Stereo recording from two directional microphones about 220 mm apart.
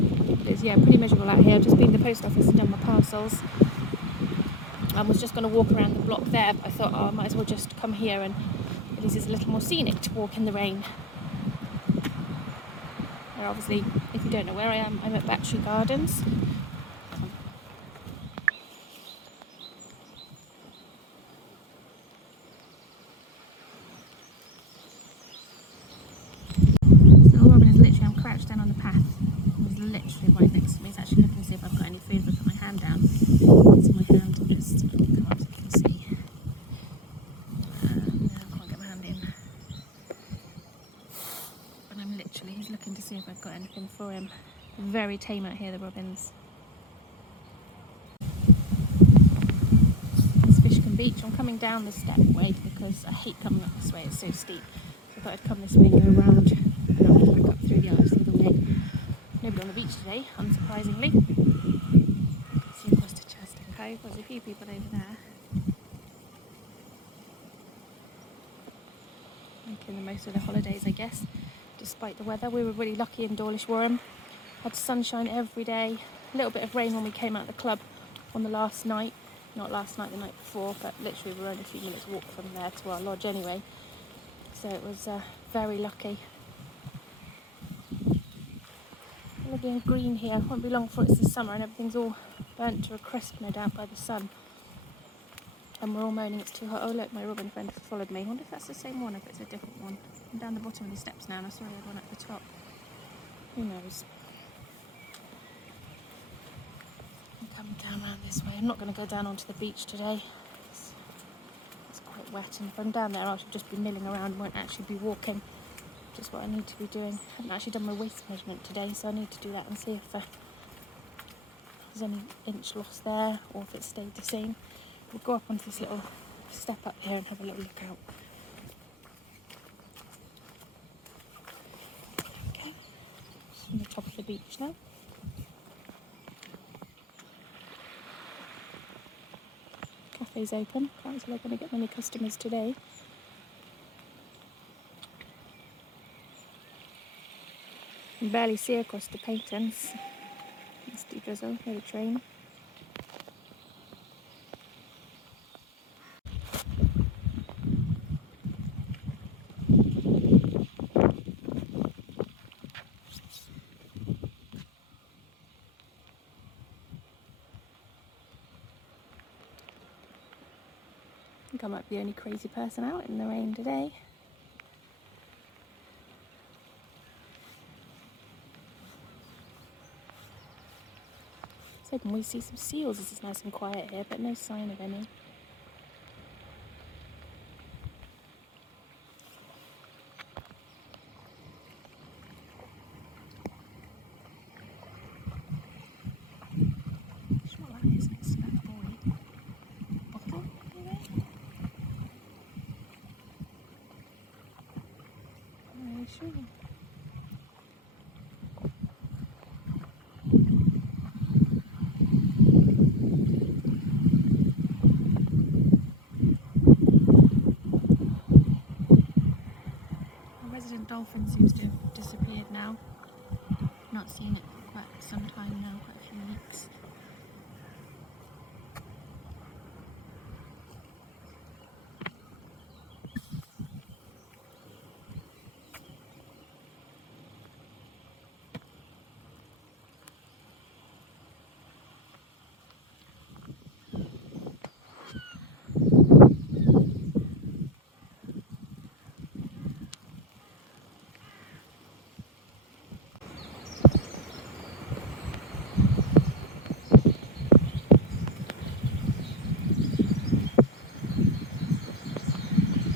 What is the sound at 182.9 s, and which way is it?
Speech, 25° left (ahead or behind).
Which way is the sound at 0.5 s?
15° left (ahead or behind).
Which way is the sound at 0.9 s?
15° left (ahead or behind).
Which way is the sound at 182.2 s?
70° left (ahead or behind).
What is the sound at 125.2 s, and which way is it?
Speech, 25° left (ahead or behind).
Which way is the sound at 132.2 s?
25° left (ahead or behind).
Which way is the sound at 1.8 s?
30° left (ahead or behind).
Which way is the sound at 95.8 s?
15° left (ahead or behind).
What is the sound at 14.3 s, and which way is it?
Speech, 30° left (ahead or behind).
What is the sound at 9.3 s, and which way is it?
Speech, 30° left (ahead or behind).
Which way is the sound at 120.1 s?
20° left (ahead or behind).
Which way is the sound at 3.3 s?
Centre (ahead or behind).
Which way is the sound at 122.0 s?
15° left (ahead or behind).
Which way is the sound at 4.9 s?
30° left (ahead or behind).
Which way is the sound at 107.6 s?
15° left (ahead or behind).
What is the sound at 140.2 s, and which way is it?
Speech, 15° left (ahead or behind).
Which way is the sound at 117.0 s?
15° left (ahead or behind).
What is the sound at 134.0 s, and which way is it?
Wild animals, 25° left (ahead or behind).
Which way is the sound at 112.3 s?
20° left (ahead or behind).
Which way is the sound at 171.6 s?
15° left (ahead or behind).